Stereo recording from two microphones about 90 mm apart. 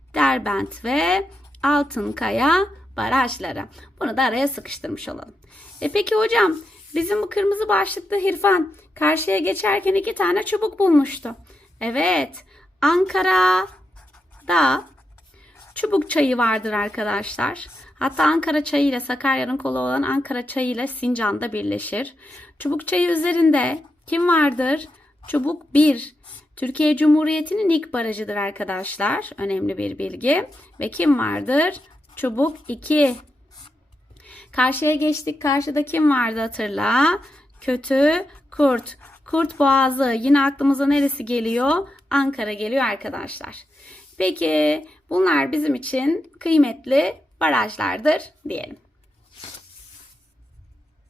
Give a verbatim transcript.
Derbent ve Altınkaya barajları. Bunu da araya sıkıştırmış olalım. E peki hocam, bizim bu kırmızı başlıklı Hirfan karşıya geçerken iki tane çubuk bulmuştu. Evet, Ankara'da çubuk çayı vardır arkadaşlar. Hatta Ankara çayı ile Sakarya'nın kolu olan Ankara çayı ile Sincan'da birleşir. Çubuk çayı üzerinde kim vardır? Çubuk bir. Türkiye Cumhuriyeti'nin ilk barajıdır arkadaşlar. Önemli bir bilgi. Ve kim vardır? Çubuk iki. Karşıya geçtik. Karşıda kim vardı hatırla? Kötü Kurt. Kurt Boğazı. Yine aklımıza neresi geliyor? Ankara geliyor arkadaşlar. Peki bunlar bizim için kıymetli barajlardır diyelim.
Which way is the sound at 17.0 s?
15° left (ahead or behind).